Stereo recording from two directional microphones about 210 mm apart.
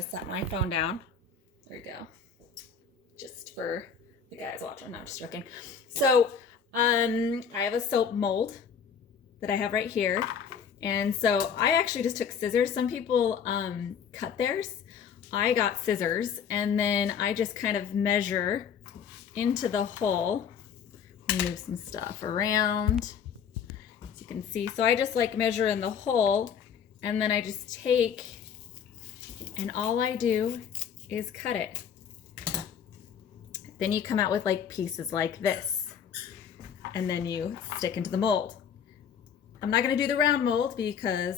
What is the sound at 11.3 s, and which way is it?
A woman's voice, 15° left (ahead or behind).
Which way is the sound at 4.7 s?
15° left (ahead or behind).